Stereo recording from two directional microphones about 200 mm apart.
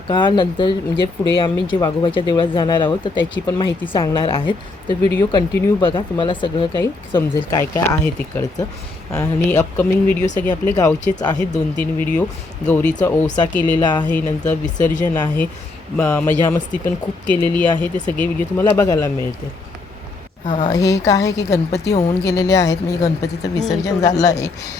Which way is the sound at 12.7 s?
5° left (ahead or behind).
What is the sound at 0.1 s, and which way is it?
Speech, 25° left (ahead or behind).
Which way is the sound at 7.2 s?
10° left (ahead or behind).